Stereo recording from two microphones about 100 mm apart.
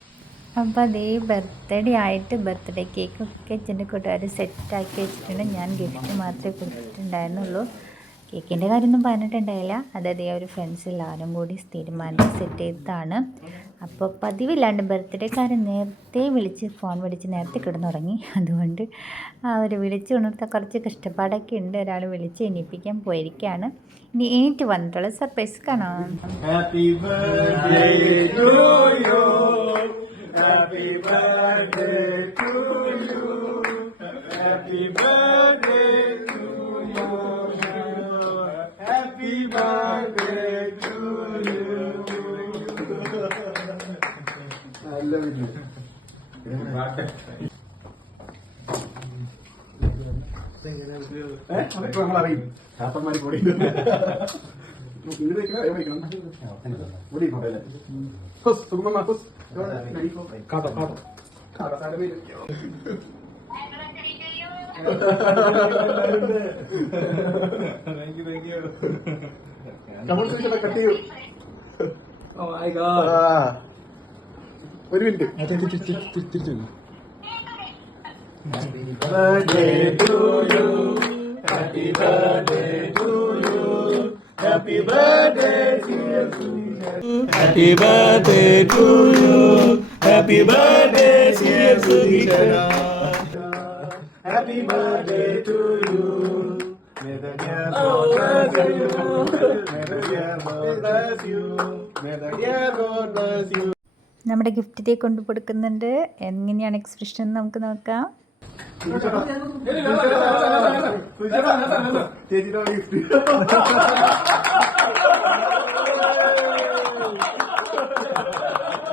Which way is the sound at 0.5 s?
15° right (ahead or behind).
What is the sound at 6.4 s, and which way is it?
Speech, 20° right (ahead or behind).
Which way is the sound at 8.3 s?
5° right (ahead or behind).